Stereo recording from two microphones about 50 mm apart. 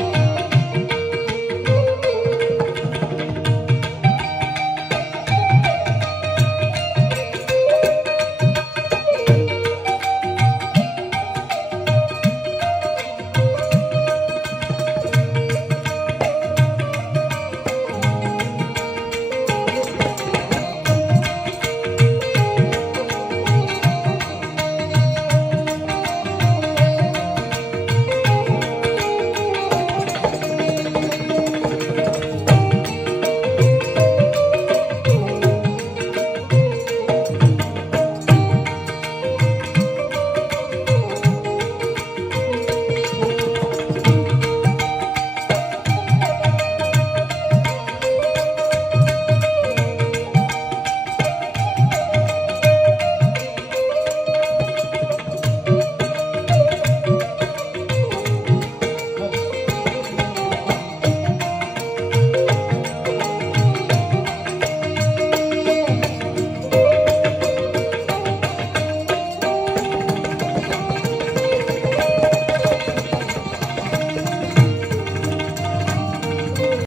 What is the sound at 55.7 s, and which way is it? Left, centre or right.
Music, centre.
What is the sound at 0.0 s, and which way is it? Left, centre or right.
Music, centre.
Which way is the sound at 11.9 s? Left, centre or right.
Centre.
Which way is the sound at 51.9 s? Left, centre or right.
Centre.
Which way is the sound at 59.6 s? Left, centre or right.
Centre.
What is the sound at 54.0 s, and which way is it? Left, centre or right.
Music, centre.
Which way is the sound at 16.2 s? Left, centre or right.
Centre.